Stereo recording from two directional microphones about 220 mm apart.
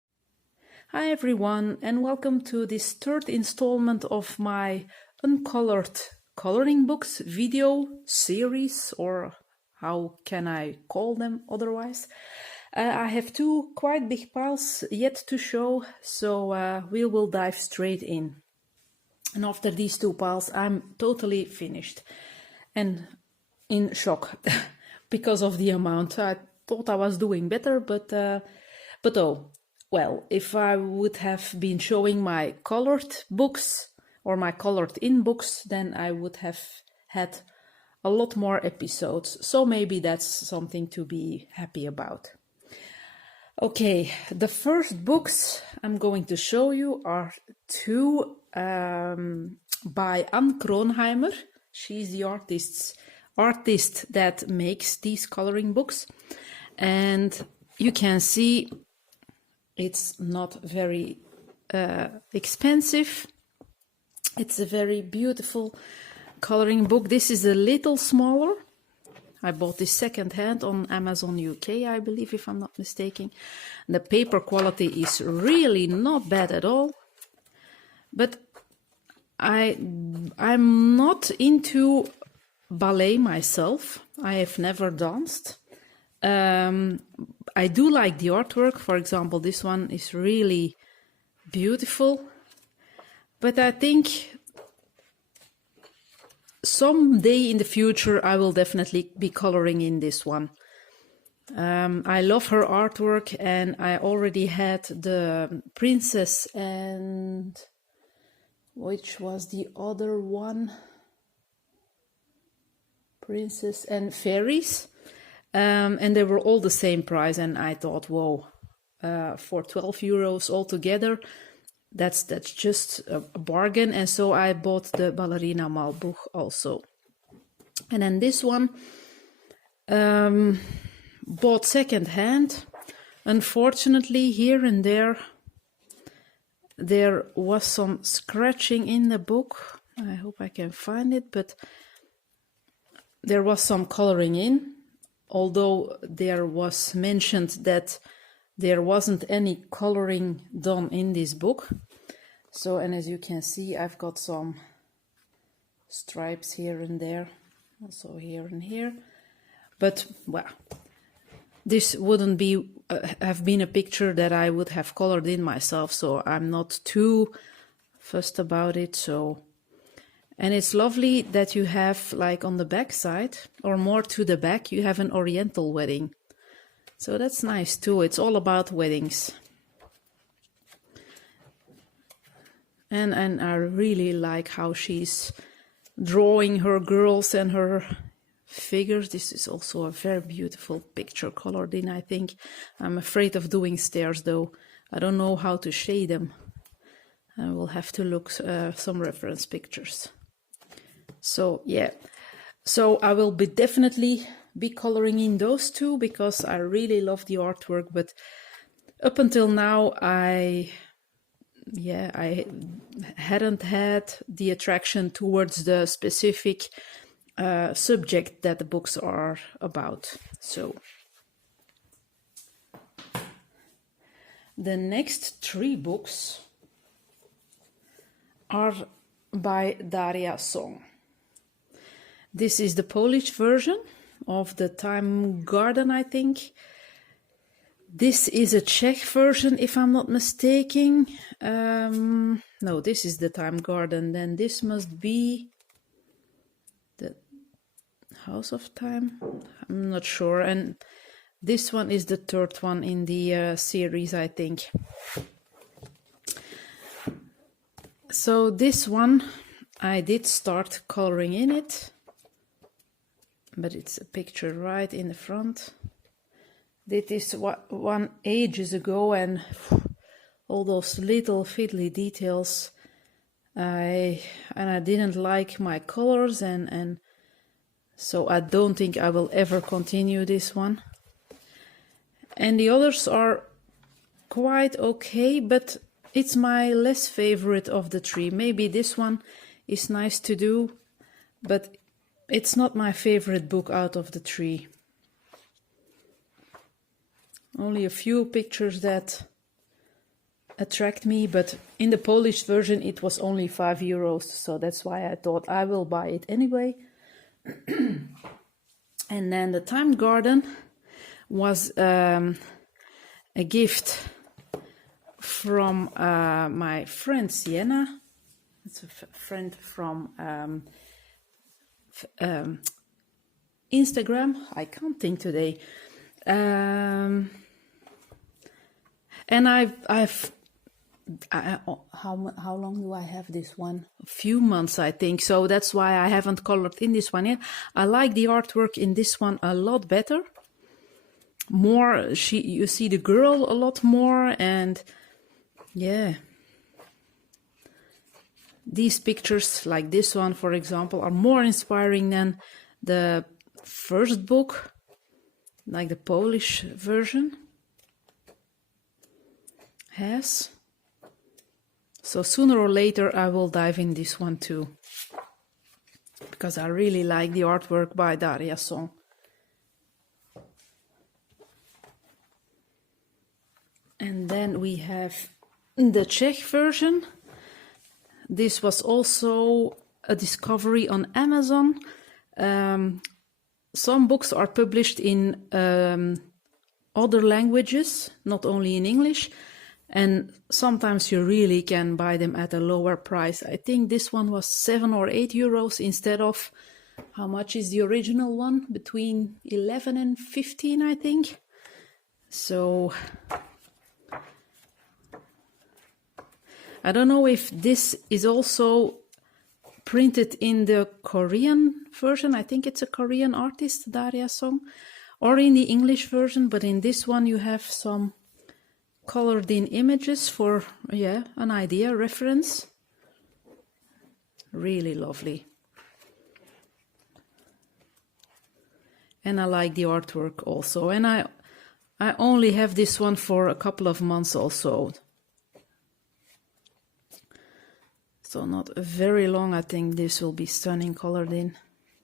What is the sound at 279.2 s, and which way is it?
Speech, 40° left (ahead or behind).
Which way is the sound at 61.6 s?
40° left (ahead or behind).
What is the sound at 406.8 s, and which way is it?
Speech, 45° left (ahead or behind).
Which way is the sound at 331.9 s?
15° left (ahead or behind).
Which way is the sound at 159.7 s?
35° left (ahead or behind).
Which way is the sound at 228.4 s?
30° left (ahead or behind).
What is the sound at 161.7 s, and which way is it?
Speech, 35° left (ahead or behind).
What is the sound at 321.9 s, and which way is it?
Speech, 35° left (ahead or behind).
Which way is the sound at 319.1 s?
10° right (ahead or behind).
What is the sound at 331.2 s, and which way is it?
Speech, 40° left (ahead or behind).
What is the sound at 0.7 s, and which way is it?
Speech, centre (ahead or behind).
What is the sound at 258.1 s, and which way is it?
Speech, 40° left (ahead or behind).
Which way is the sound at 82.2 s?
40° left (ahead or behind).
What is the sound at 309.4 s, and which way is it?
Speech, 20° left (ahead or behind).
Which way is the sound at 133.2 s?
45° left (ahead or behind).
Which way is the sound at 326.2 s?
45° left (ahead or behind).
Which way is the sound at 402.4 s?
45° left (ahead or behind).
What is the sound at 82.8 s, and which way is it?
Speech, 35° left (ahead or behind).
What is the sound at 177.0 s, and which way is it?
Speech, 35° left (ahead or behind).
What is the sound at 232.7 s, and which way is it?
Speech, 40° left (ahead or behind).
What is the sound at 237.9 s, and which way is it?
Speech, 40° left (ahead or behind).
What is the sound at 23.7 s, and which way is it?
Speech, 15° left (ahead or behind).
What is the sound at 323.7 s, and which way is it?
Speech, 35° left (ahead or behind).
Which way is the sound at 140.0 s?
45° left (ahead or behind).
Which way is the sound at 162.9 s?
30° left (ahead or behind).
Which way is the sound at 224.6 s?
40° left (ahead or behind).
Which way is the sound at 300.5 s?
40° left (ahead or behind).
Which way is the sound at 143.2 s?
35° left (ahead or behind).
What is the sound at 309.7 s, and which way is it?
Speech, 35° left (ahead or behind).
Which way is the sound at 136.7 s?
40° left (ahead or behind).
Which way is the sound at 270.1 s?
35° left (ahead or behind).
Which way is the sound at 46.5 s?
20° left (ahead or behind).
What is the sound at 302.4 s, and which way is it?
Speech, 35° left (ahead or behind).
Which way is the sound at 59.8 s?
25° left (ahead or behind).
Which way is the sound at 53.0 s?
45° left (ahead or behind).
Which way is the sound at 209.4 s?
40° left (ahead or behind).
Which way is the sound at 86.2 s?
35° left (ahead or behind).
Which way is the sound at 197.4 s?
45° left (ahead or behind).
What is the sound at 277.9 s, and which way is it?
Speech, 35° left (ahead or behind).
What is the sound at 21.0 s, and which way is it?
Speech, 30° left (ahead or behind).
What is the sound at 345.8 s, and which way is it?
Speech, 40° left (ahead or behind).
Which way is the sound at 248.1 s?
40° left (ahead or behind).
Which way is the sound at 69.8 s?
40° left (ahead or behind).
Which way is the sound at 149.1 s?
20° left (ahead or behind).